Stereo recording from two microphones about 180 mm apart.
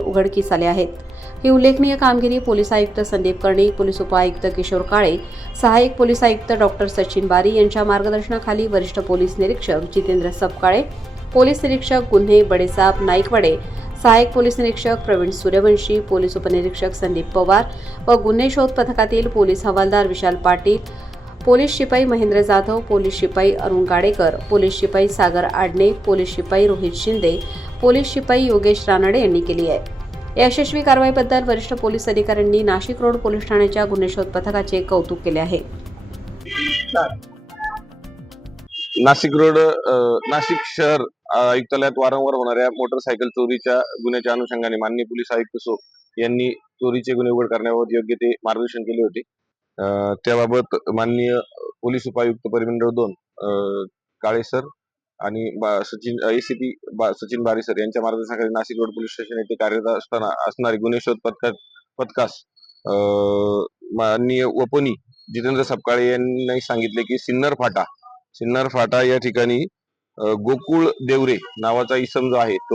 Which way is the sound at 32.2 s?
20° left (ahead or behind).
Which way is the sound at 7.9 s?
20° left (ahead or behind).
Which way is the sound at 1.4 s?
10° right (ahead or behind).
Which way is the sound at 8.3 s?
5° right (ahead or behind).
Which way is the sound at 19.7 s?
20° left (ahead or behind).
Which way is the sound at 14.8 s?
Centre (ahead or behind).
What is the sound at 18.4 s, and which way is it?
Speech, centre (ahead or behind).